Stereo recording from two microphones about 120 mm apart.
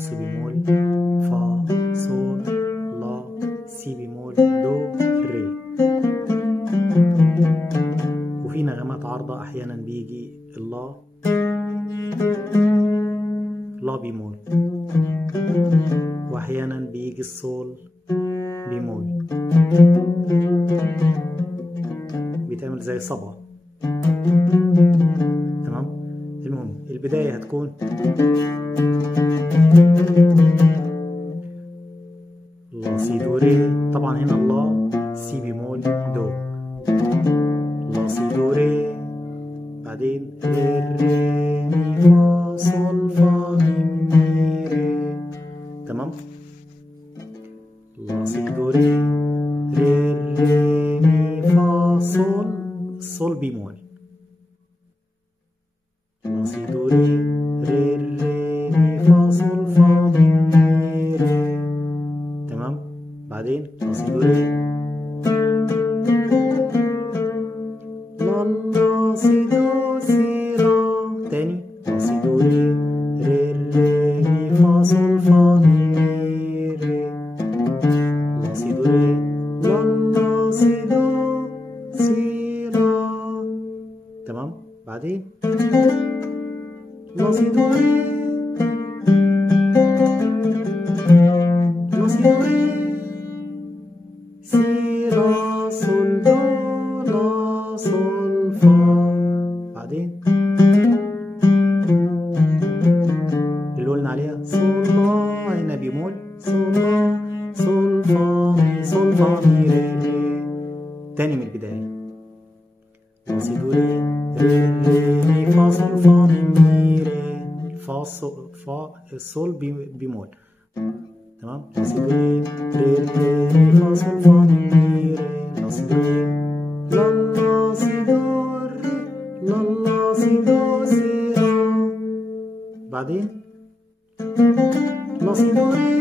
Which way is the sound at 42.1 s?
10° right (ahead or behind).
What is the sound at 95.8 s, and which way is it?
Music, 25° left (ahead or behind).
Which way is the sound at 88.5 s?
25° left (ahead or behind).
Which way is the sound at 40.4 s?
25° left (ahead or behind).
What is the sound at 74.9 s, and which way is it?
Music, 15° left (ahead or behind).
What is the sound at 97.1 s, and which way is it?
Music, 15° right (ahead or behind).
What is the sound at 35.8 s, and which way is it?
Music, 25° left (ahead or behind).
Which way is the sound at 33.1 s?
15° right (ahead or behind).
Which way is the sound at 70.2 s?
15° right (ahead or behind).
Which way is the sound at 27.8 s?
25° left (ahead or behind).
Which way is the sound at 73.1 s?
15° right (ahead or behind).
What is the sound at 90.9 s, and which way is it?
Music, 25° left (ahead or behind).